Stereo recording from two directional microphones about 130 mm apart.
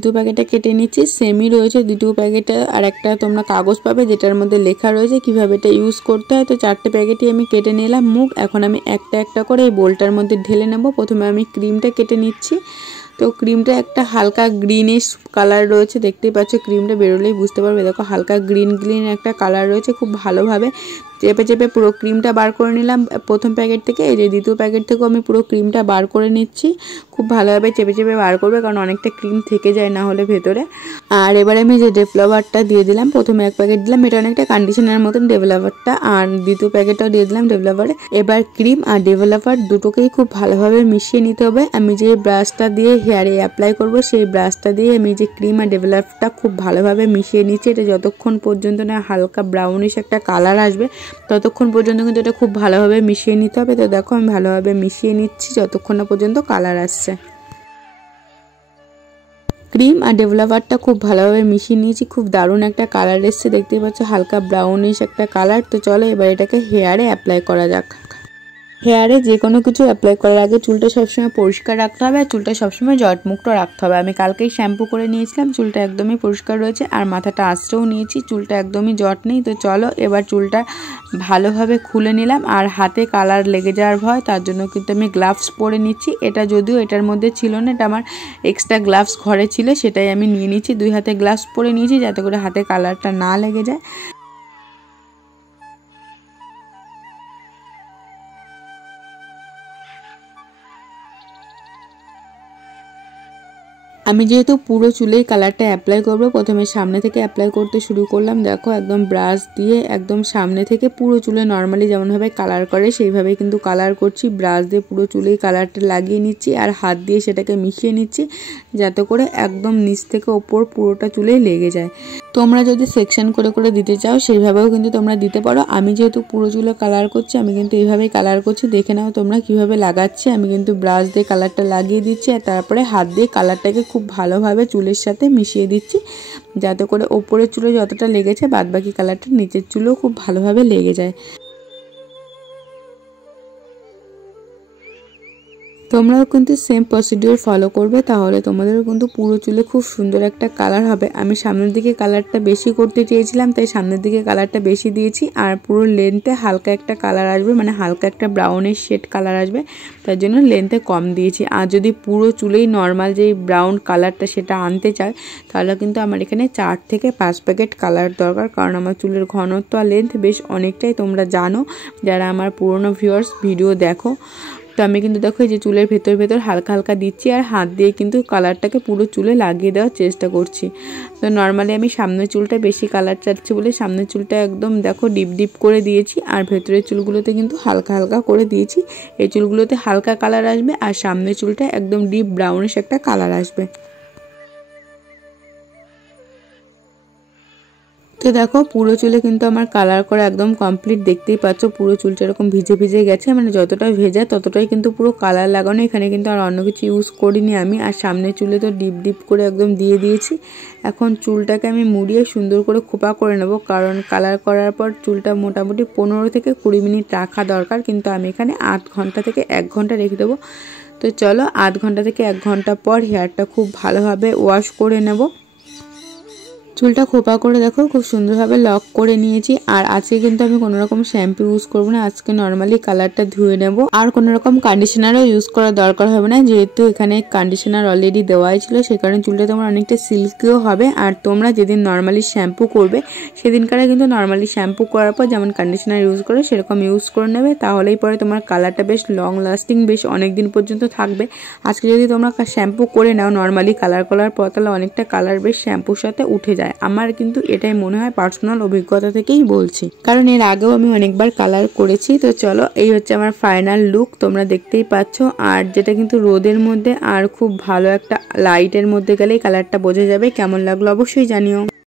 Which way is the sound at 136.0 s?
30° right (ahead or behind).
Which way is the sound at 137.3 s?
20° right (ahead or behind).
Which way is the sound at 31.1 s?
30° right (ahead or behind).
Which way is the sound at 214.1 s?
15° right (ahead or behind).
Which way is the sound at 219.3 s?
15° right (ahead or behind).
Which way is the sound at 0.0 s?
40° right (ahead or behind).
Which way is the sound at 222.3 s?
Centre (ahead or behind).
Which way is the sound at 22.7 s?
25° right (ahead or behind).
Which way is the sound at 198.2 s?
25° right (ahead or behind).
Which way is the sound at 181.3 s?
5° right (ahead or behind).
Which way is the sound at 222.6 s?
20° right (ahead or behind).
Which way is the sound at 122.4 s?
35° right (ahead or behind).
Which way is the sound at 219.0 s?
5° right (ahead or behind).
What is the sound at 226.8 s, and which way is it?
Speech, 30° right (ahead or behind).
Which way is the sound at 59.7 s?
30° right (ahead or behind).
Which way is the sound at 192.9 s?
25° right (ahead or behind).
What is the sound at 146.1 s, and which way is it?
Speech, 30° right (ahead or behind).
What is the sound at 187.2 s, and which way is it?
Speech, 30° right (ahead or behind).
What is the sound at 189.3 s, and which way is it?
Speech, centre (ahead or behind).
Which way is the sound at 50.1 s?
25° right (ahead or behind).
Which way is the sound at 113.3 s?
30° right (ahead or behind).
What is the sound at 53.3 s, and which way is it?
Speech, 25° right (ahead or behind).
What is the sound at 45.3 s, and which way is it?
Speech, 20° right (ahead or behind).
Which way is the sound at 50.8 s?
10° right (ahead or behind).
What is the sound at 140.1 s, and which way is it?
A woman's voice, 35° right (ahead or behind).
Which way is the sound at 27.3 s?
25° right (ahead or behind).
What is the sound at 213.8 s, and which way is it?
Speech, centre (ahead or behind).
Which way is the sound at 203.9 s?
20° right (ahead or behind).